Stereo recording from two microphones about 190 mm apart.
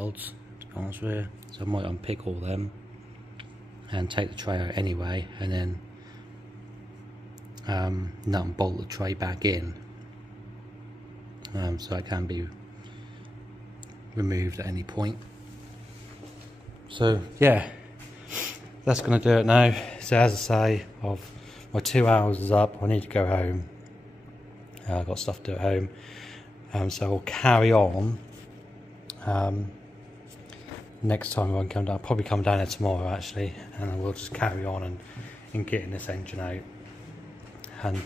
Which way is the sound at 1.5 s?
25° right (ahead or behind).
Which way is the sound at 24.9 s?
5° left (ahead or behind).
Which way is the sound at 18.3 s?
10° right (ahead or behind).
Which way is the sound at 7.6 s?
20° right (ahead or behind).